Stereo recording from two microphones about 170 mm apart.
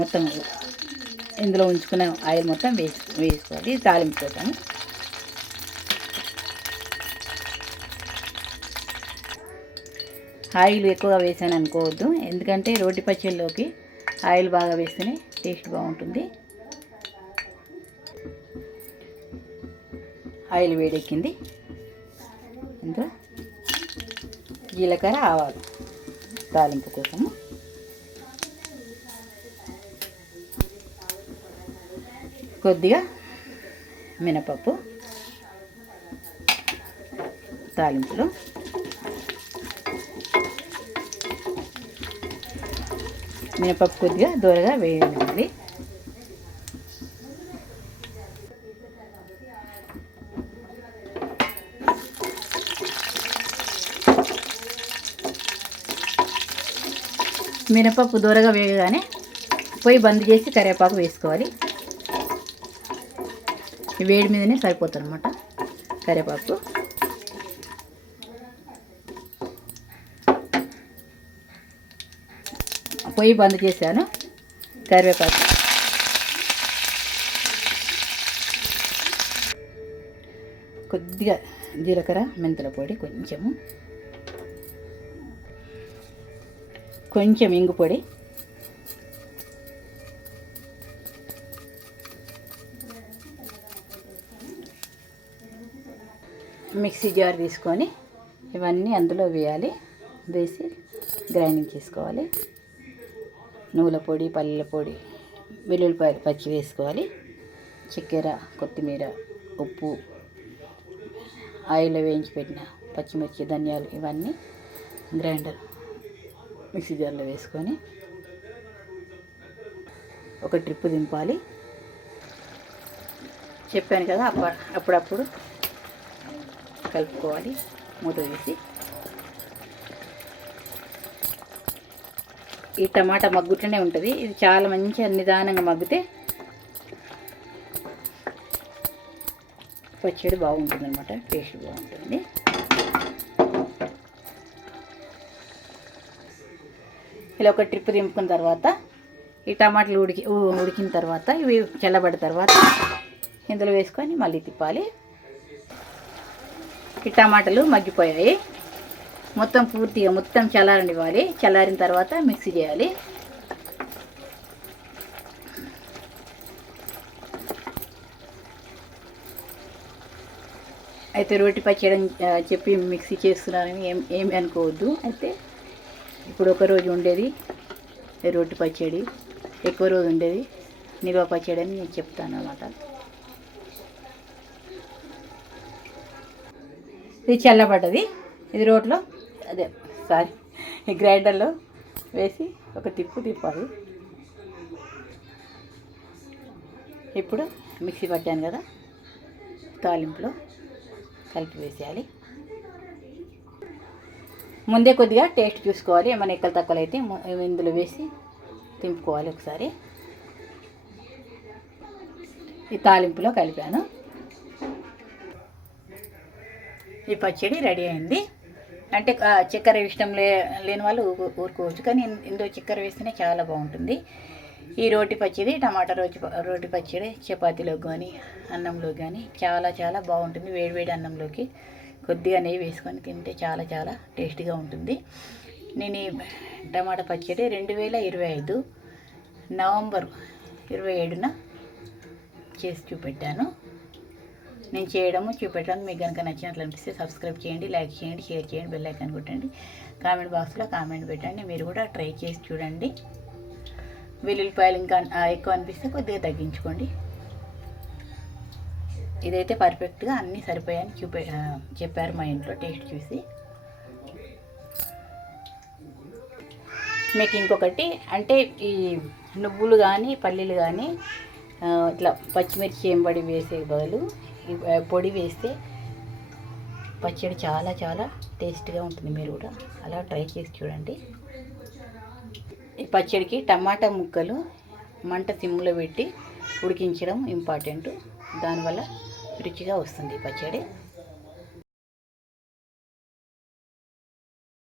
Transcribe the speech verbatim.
మొత్తం ఇందులో ఉంచుకున్న ఆయిల్ మొత్తం వేసి వేసుకోవాలి. తాలింపు పెడతాము. ఆయిల్ ఎక్కువగా వేసాను అనుకోవద్దు, ఎందుకంటే రోటి పచ్చళ్ళలోకి ఆయిల్ బాగా వేస్తేనే టేస్ట్ బాగుంటుంది. ఆయిల్ వేడెక్కింది. ఇందులో జీలకర్ర ఆవాలు తాలింపు కోసము. కొద్దిగా మినపప్పు తాలింపులో, మినపప్పు కొద్దిగా దూరగా వేయాలి. మినపప్పు దూరగా వేయగానే పొయ్యి బంద్ చేసి కరివేపాకు వేసుకోవాలి. వేడి మీదనే సరిపోతుంది అన్నమాట కరివేపాకు. పొయ్యి బంద్ చేశాను. కరివేపాకు కొద్దిగా జీలకర్ర మెంతుల పొడి, కొంచెము కొంచెం ఇంగు పొడి, మిక్సీ జార్ తీసుకొని ఇవన్నీ అందులో వేయాలి. వేసి గ్రైండింగ్ చేసుకోవాలి. నువ్వుల పొడి, పల్లీల పొడి, వెల్లుల్లిపాయలు పచ్చి వేసుకోవాలి. చక్కెర, కొత్తిమీర, ఉప్పు, ఆయిల్లో వేయించి పెట్టిన పచ్చిమిర్చి, ధనియాలు ఇవన్నీ గ్రైండర్ మిక్సీ జార్లో వేసుకొని ఒక ట్రిప్ దింపాలి. చెప్పాను కదా, అప్ప అప్పుడప్పుడు కలుపుకోవాలి. మూత వేసి ఈ టమాటా మగ్గుతూనే ఉంటుంది. ఇది చాలా మంచిగా నిదానంగా మగ్గితే పచ్చడి బాగుంటుంది అన్నమాట, టేస్ట్ బాగుంటుంది. ఇలా ఒక ట్రిప్ దింపుకున్న తర్వాత ఈ టమాటాలు ఉడికి ఉడికిన తర్వాత ఇవి చల్లబడిన తర్వాత ఇందులో వేసుకొని మళ్ళీ తిప్పాలి. ఈ టమాటాలు మగ్గిపోయాయి. మొత్తం పూర్తిగా మొత్తం చల్లారనివ్వాలి. చల్లారిన తర్వాత మిక్సీ చేయాలి. అయితే రోటి పచ్చడి చెప్పి మిక్సీ చేస్తున్నారని ఏం ఏమి అనుకోవద్దు. అయితే ఇప్పుడు ఒక రోజు ఉండేది రోటి పచ్చడి, ఎక్కువ రోజు ఉండేది నిల్వ పచ్చడి అని నేను చెప్తాను అన్నమాట. ఇది చల్లబడ్డది. ఇది రోట్లో అదే సారీ ఈ గ్రైండర్లో వేసి ఒక తిప్పు తిప్పాలి. ఇప్పుడు మిక్సీ పట్టాను కదా, తాలింపులో కలిపి వేసేయాలి. ముందే కొద్దిగా టేస్ట్ చూసుకోవాలి. ఏమైనా ఎక్కలు తక్కువలు అయితే ఇందులో వేసి తింపుకోవాలి ఒకసారి. ఈ తాలింపులో కలిపాను. ఈ పచ్చడి రెడీ అయింది. అంటే చక్కెర ఇష్టం లే లేని వాళ్ళు ఊరుకోవచ్చు, కానీ ఇందులో చక్కెర వేస్తేనే చాలా బాగుంటుంది. ఈ రోటి పచ్చడి, టమాటా రోటి రోటి పచ్చడి చపాతీలోకి కానీ అన్నంలోకి కానీ చాలా చాలా బాగుంటుంది. వేడివేడి అన్నంలోకి కొద్దిగా నెయ్యి వేసుకొని తింటే చాలా చాలా టేస్టీగా ఉంటుంది. నేను ఈ టమాటా పచ్చడి రెండు వేల ఇరవై ఐదు నవంబర్ ఇరవై ఏడున చేసి చూపెట్టాను. నేను చేయడము చూపెట్టడం మీకు కనుక నచ్చినట్లు అనిపిస్తే సబ్స్క్రైబ్ చేయండి, లైక్ చేయండి, షేర్ చేయండి, బెల్ ఐకాన్ కొట్టండి, కామెంట్ బాక్స్లో కామెంట్ పెట్టండి. మీరు కూడా ట్రై చేసి చూడండి. వెల్లుల్లిపాయలు ఇంకా ఎక్కువ అనిపిస్తే కొద్దిగా తగ్గించుకోండి. ఇదైతే పర్ఫెక్ట్గా అన్నీ సరిపోయాయని చూపే చెప్పారు మా ఇంట్లో టేస్ట్ చూసి. మీకు ఇంకొకటి అంటే ఈ నువ్వులు కానీ పల్లీలు కానీ ఇట్లా పచ్చిమిర్చి ఏంబడి వేసే బదులు పొడి వేస్తే పచ్చడి చాలా చాలా టేస్ట్గా ఉంటుంది. మీరు కూడా అలా ట్రై చేసి చూడండి. ఈ పచ్చడికి టమాటా ముక్కలు మంట సిమ్లో పెట్టి ఉడికించడం ఇంపార్టెంట్. దానివల్ల రుచిగా వస్తుంది పచ్చడి.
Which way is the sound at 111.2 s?
25° right (ahead or behind).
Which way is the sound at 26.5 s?
15° right (ahead or behind).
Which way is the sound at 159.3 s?
Centre (ahead or behind).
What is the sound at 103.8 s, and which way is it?
A woman's voice, 30° right (ahead or behind).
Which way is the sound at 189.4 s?
15° right (ahead or behind).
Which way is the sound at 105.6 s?
35° right (ahead or behind).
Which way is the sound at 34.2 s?
10° right (ahead or behind).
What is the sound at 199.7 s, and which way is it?
Speech, 10° right (ahead or behind).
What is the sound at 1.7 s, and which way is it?
Speech, 5° right (ahead or behind).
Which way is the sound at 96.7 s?
20° right (ahead or behind).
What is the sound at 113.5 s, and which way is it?
Speech, 25° right (ahead or behind).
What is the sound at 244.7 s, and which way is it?
Speech, 5° right (ahead or behind).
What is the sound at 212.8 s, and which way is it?
Speech, 10° right (ahead or behind).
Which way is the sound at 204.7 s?
15° right (ahead or behind).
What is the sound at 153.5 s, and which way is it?
Speech, 15° right (ahead or behind).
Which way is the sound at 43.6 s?
10° right (ahead or behind).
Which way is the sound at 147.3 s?
10° right (ahead or behind).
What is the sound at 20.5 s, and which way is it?
Speech, 20° right (ahead or behind).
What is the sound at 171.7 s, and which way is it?
Speech, 20° right (ahead or behind).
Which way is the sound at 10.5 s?
5° right (ahead or behind).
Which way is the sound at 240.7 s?
5° right (ahead or behind).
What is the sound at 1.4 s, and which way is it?
Speech, 10° left (ahead or behind).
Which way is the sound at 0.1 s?
5° right (ahead or behind).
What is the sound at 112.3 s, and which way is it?
Speech, 25° right (ahead or behind).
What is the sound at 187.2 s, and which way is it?
A woman's voice, 10° right (ahead or behind).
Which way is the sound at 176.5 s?
15° right (ahead or behind).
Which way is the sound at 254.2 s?
5° right (ahead or behind).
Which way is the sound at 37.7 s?
10° right (ahead or behind).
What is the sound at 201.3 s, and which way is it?
A woman's voice, 10° right (ahead or behind).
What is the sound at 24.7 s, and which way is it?
Speech, 20° right (ahead or behind).